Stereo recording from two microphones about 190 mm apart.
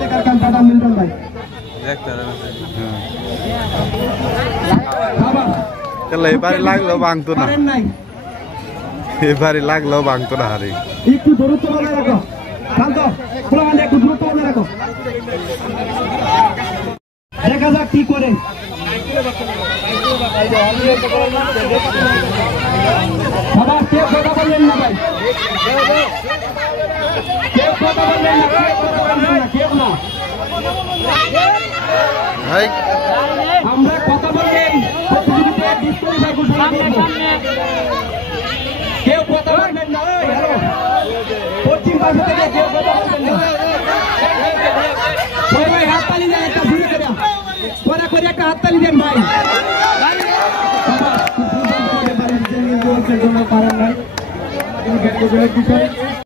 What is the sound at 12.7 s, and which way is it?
Chatter, 55° left (ahead or behind).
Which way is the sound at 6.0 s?
10° left (ahead or behind).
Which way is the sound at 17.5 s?
45° left (ahead or behind).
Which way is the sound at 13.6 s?
60° left (ahead or behind).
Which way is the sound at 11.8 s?
60° left (ahead or behind).